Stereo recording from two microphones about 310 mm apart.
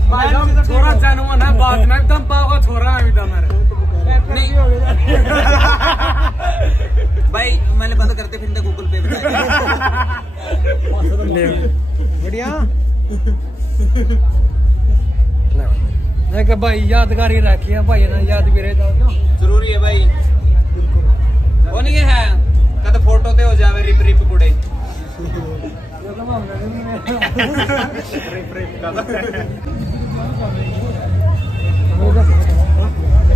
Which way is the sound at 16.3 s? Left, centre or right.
Centre.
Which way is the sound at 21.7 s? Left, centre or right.
Centre.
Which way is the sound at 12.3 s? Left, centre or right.
Centre.